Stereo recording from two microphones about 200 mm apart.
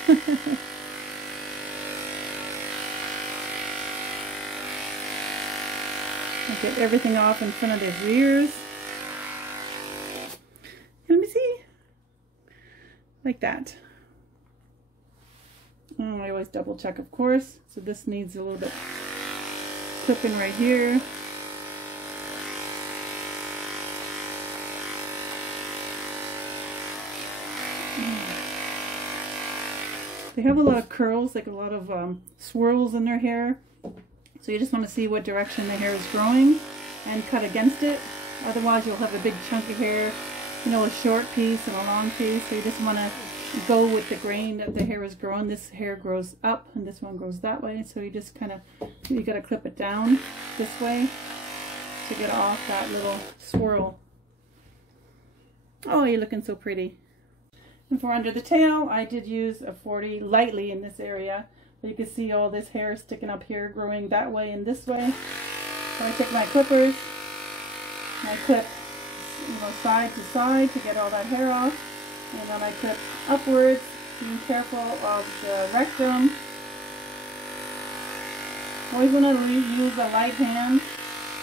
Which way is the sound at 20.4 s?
45° right (ahead or behind).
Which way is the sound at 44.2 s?
45° right (ahead or behind).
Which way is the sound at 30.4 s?
45° right (ahead or behind).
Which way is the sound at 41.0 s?
40° right (ahead or behind).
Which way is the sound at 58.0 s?
35° right (ahead or behind).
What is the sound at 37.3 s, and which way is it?
Speech, 40° right (ahead or behind).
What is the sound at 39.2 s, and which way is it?
Speech, 45° right (ahead or behind).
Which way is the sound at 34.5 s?
45° right (ahead or behind).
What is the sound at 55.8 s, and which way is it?
A woman's voice, 55° right (ahead or behind).